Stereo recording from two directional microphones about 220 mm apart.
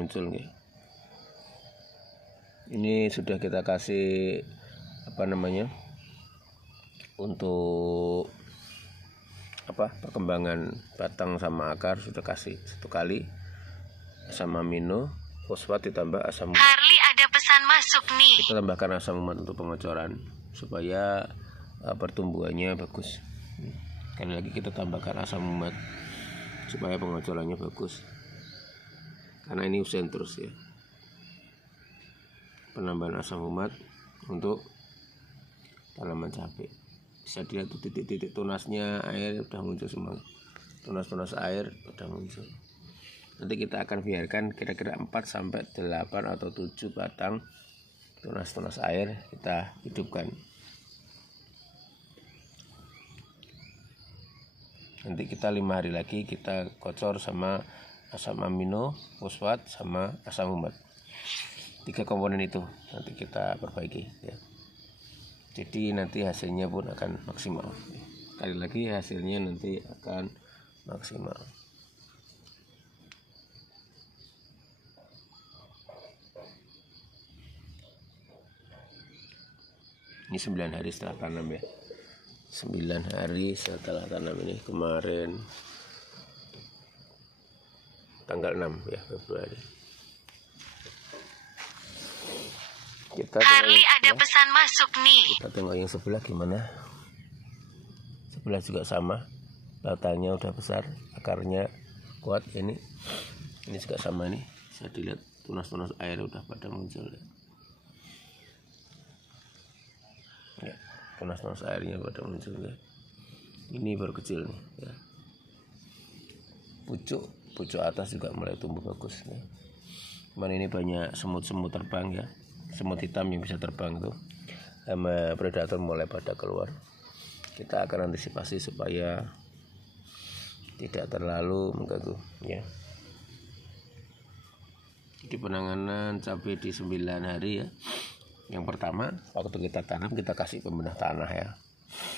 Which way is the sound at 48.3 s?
10° left (ahead or behind).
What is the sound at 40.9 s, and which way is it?
Speech, 5° right (ahead or behind).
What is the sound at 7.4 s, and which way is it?
Mantra, 20° left (ahead or behind).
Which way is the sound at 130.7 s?
15° left (ahead or behind).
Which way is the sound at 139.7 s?
15° left (ahead or behind).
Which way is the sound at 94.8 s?
40° right (ahead or behind).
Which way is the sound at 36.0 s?
10° left (ahead or behind).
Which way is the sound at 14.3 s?
5° left (ahead or behind).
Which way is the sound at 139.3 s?
25° left (ahead or behind).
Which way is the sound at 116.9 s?
15° left (ahead or behind).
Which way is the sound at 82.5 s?
15° left (ahead or behind).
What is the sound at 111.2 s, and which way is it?
Speech, 5° left (ahead or behind).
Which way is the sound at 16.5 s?
40° right (ahead or behind).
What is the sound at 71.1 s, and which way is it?
Speech, 10° left (ahead or behind).